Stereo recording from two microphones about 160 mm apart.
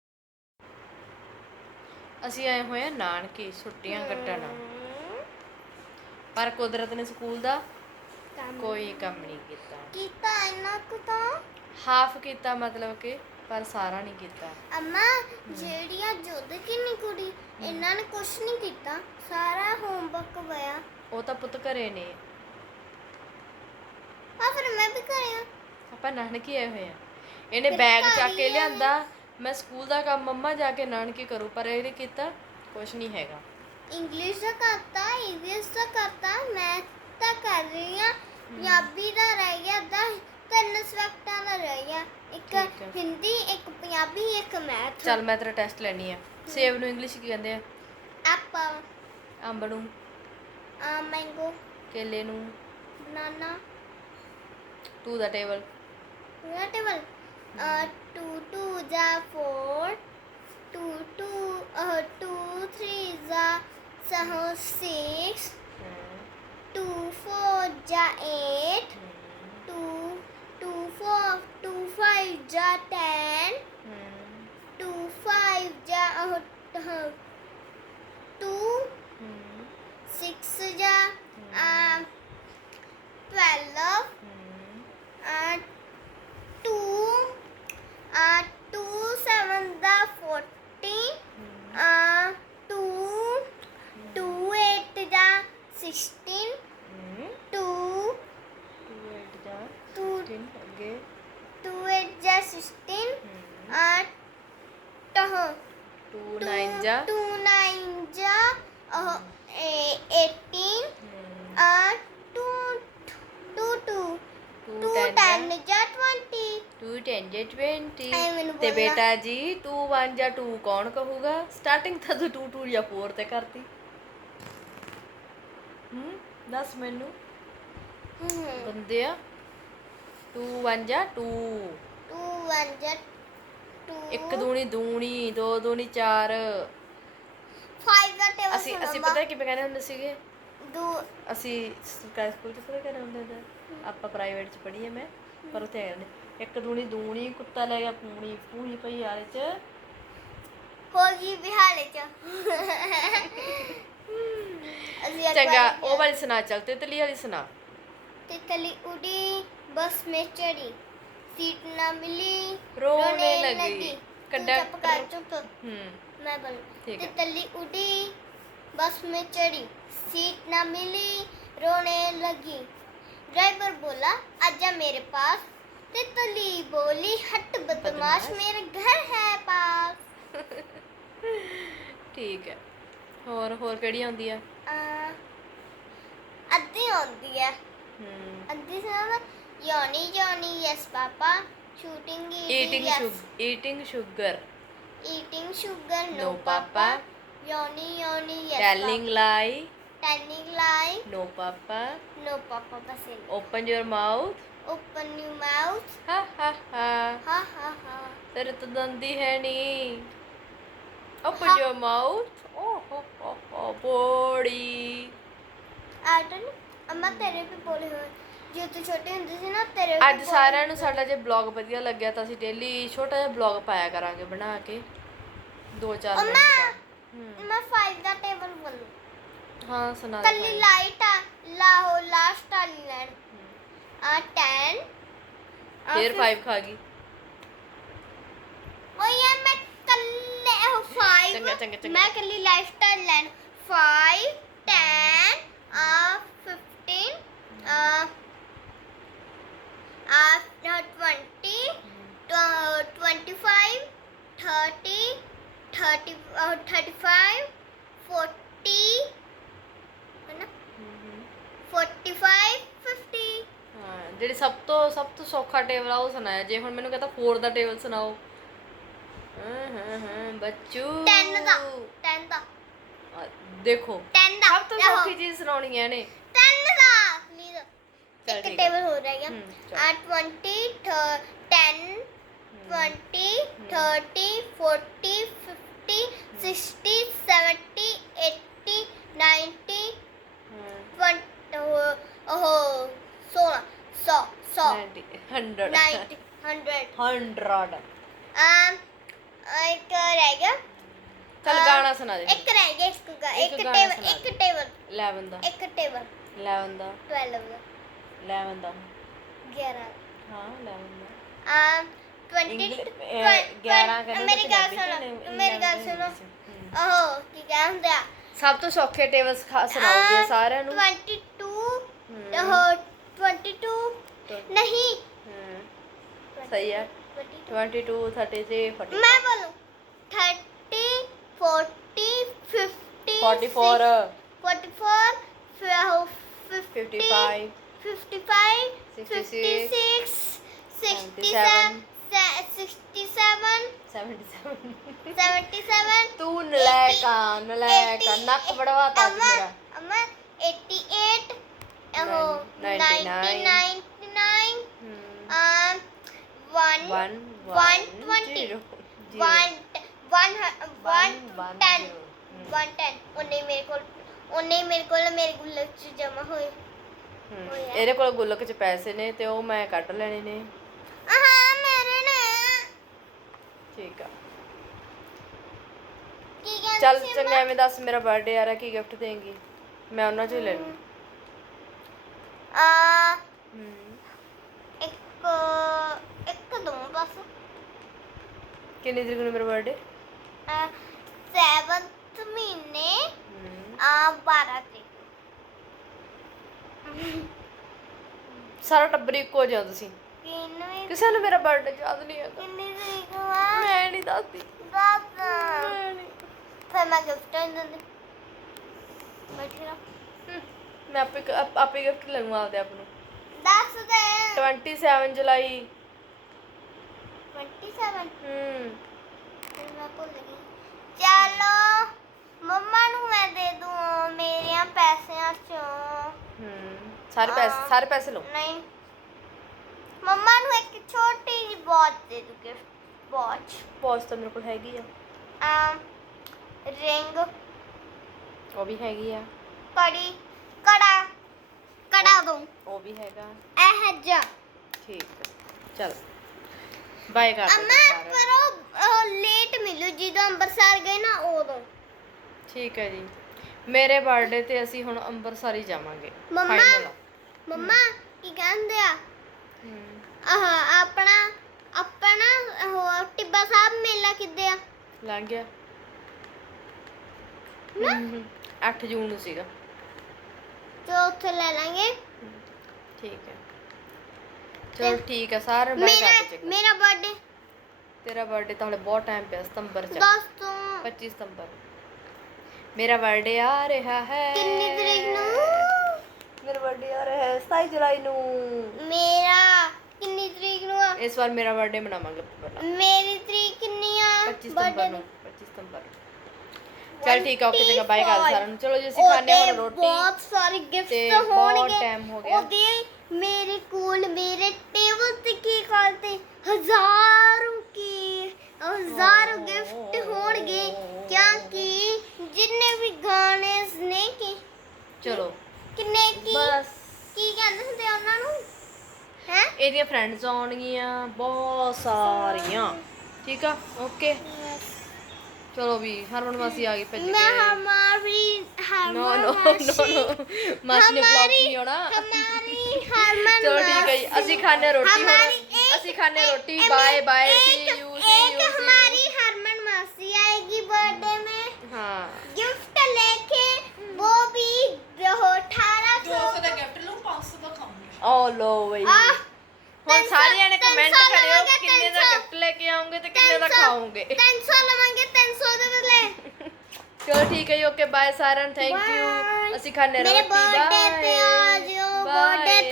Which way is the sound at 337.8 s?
20° left (ahead or behind).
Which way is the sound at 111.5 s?
20° left (ahead or behind).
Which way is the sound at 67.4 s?
25° left (ahead or behind).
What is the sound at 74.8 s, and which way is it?
Child singing, 25° left (ahead or behind).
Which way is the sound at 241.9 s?
30° left (ahead or behind).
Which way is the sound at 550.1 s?
Centre (ahead or behind).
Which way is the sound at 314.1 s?
15° left (ahead or behind).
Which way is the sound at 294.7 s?
5° right (ahead or behind).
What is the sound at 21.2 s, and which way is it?
A woman's voice, centre (ahead or behind).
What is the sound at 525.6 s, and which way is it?
A woman's voice, centre (ahead or behind).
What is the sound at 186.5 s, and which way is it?
Child singing, 20° left (ahead or behind).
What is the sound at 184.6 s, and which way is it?
Child singing, 20° left (ahead or behind).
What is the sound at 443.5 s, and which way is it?
A child's voice, 55° left (ahead or behind).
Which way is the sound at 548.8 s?
30° left (ahead or behind).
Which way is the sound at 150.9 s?
20° left (ahead or behind).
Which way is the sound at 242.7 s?
50° left (ahead or behind).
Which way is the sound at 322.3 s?
15° left (ahead or behind).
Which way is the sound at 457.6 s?
20° left (ahead or behind).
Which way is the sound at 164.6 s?
20° left (ahead or behind).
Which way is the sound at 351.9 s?
25° left (ahead or behind).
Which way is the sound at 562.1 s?
5° left (ahead or behind).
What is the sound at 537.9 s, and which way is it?
Music, 15° left (ahead or behind).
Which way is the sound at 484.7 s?
25° left (ahead or behind).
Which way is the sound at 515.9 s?
25° left (ahead or behind).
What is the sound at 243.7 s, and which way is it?
A child's voice, 25° left (ahead or behind).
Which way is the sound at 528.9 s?
15° left (ahead or behind).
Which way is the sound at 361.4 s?
10° left (ahead or behind).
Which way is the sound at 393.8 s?
15° left (ahead or behind).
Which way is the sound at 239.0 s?
25° left (ahead or behind).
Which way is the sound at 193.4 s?
Centre (ahead or behind).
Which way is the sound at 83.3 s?
25° left (ahead or behind).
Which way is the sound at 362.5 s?
25° left (ahead or behind).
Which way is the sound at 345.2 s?
25° left (ahead or behind).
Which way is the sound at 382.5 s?
15° left (ahead or behind).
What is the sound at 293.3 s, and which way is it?
A child's voice, 25° left (ahead or behind).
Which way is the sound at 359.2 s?
30° left (ahead or behind).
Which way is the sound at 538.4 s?
15° left (ahead or behind).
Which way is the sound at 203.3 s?
5° left (ahead or behind).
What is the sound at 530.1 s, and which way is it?
Child singing, 25° left (ahead or behind).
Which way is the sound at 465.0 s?
5° left (ahead or behind).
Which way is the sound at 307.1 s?
20° left (ahead or behind).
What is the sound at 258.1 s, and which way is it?
Child singing, 25° left (ahead or behind).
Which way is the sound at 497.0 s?
Centre (ahead or behind).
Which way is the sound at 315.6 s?
20° left (ahead or behind).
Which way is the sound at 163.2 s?
Centre (ahead or behind).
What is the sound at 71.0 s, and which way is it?
Child singing, 25° left (ahead or behind).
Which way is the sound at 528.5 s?
40° left (ahead or behind).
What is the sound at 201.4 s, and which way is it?
Speech, 5° left (ahead or behind).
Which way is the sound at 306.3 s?
Centre (ahead or behind).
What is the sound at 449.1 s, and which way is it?
Child singing, 15° left (ahead or behind).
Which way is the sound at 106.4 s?
5° right (ahead or behind).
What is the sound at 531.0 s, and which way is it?
A child's voice, 70° left (ahead or behind).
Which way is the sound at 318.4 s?
5° right (ahead or behind).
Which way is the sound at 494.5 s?
25° left (ahead or behind).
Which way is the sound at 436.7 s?
15° left (ahead or behind).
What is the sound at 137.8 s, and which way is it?
Child singing, 20° left (ahead or behind).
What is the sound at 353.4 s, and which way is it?
Child singing, 25° left (ahead or behind).